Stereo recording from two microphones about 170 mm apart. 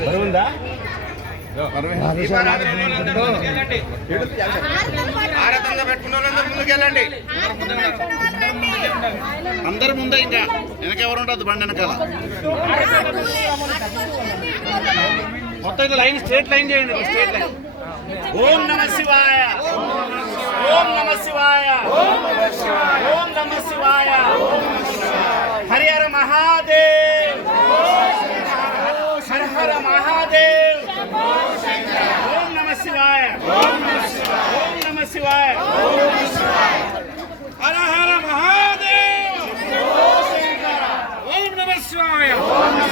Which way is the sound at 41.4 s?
90° right.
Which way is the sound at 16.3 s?
10° right (ahead or behind).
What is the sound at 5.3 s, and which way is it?
A man's voice, 70° right (ahead or behind).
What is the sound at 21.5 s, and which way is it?
Chatter, 35° right (ahead or behind).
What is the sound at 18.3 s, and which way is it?
A man's voice, 65° right (ahead or behind).